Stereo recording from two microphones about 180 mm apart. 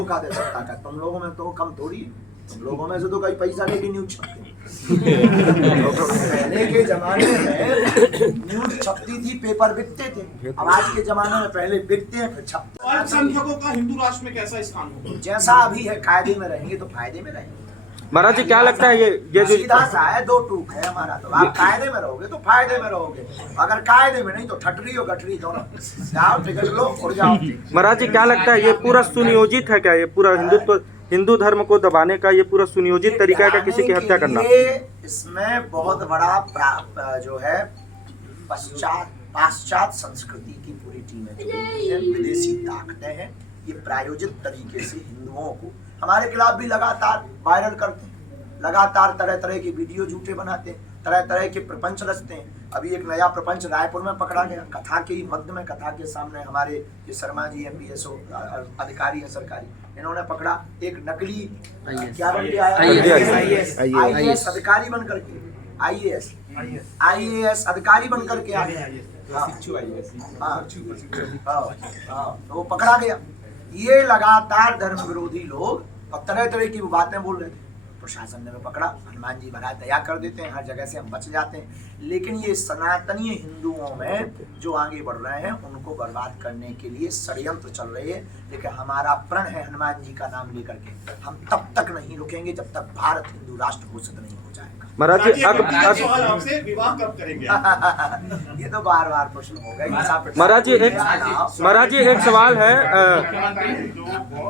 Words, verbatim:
धोखा दे सकता है। तुम लोगों में तो कम थोड़ी, तुम लोगों में से तो कई पैसा लेके न्यूज छपते। पहले के जमाने में न्यूज छपती थी, पेपर बिकते थे। अब आज के जमाने में पहले बिकते हैं फिर छपते हैं। अल्पसंख्यकों का हिंदू राष्ट्र में कैसा स्थान होगा? जैसा अभी है, कायदे में रहेंगे तो फायदे में रहेंगे। महाराज जी क्या लगता है ये ये सीधा सा है, दो टूक है हमारा। तो आप कायदे में रहोगे तो फायदे में रहोगे, अगर कायदे में नहीं तो ठटरी और गठरी दोनों। जाओ टिकट लो और जाओ। महाराज जी क्या लगता है ये पूरा सुनियोजित है क्या? ये पूरा हिंदुत्व हिंदू धर्म को दबाने का ये पूरा सुनियोजित तरीका है क्या किसी की हत्या करना? इसमें बहुत बड़ा जो है पश्चात पाश्चात संस्कृति की पूरी टीमें जुड़ी है, विदेशी ताकतें हैं। ये प्रायोजित तरीके से हिंदुओं को हमारे खिलाफ भी लगातार वायरल करते हैं, लगातार तरह तरह के वीडियो झूठे बनाते हैं, तरह तरह के प्रपंच रचते हैं। अभी एक नया प्रपंच रायपुर में पकड़ा गया, कथा के ही मध्य में, कथा के सामने हमारे ये Sharma G M P S O अधिकारी हैं सरकारी, इन्होंने पकड़ा एक नकली क्या बन के आया, आई ए एस अधिकारी बन करके, आई A S I A S अधिकारी बन करके आ गया। वो पकड़ा गया। ये लगातार धर्म विरोधी लोग और तरह तरह की बातें बोल रहे थे। प्रशासन ने पकड़ा, हनुमान जी महाराज दया कर देते हैं, हर जगह से हम बच जाते हैं। लेकिन ये सनातनी हिंदुओं में जो आगे बढ़ रहे हैं उनको बर्बाद करने के लिए षड्यंत्र चल रहे हैं। लेकिन हमारा प्रण है हनुमान जी का नाम लेकर के, हम तब तक नहीं रुकेंगे जब तक भारत हिंदू राष्ट्र घोषित नहीं हो जाएगा। महाराज जी आपसे विवाह कब करेंगे? ये तो बार बार प्रश्न हो गए। महाराज जी एक महाराज जी एक सवाल है।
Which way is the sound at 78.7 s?
10° right (ahead or behind).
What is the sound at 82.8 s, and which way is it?
A man's voice, 10° right (ahead or behind).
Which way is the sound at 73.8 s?
15° right (ahead or behind).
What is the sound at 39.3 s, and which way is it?
A man's voice, 15° right (ahead or behind).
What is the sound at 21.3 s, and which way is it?
A man's voice, 10° right (ahead or behind).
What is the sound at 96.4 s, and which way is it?
A man's voice, 50° left (ahead or behind).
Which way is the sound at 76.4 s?
10° right (ahead or behind).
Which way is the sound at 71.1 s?
70° right (ahead or behind).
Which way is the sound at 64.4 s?
10° right (ahead or behind).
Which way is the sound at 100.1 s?
25° right (ahead or behind).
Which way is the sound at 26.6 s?
70° right (ahead or behind).